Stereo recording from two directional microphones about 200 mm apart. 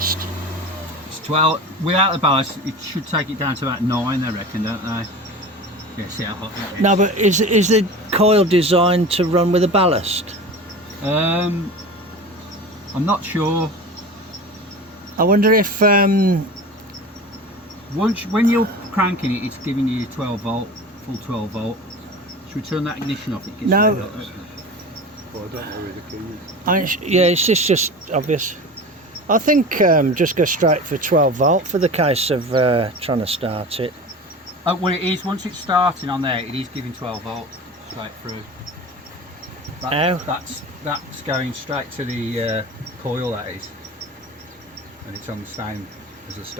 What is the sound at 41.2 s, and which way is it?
Speech, 35° right (ahead or behind).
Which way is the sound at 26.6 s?
45° right (ahead or behind).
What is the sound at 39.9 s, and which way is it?
Speech, 30° right (ahead or behind).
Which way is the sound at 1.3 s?
30° right (ahead or behind).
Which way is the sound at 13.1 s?
10° right (ahead or behind).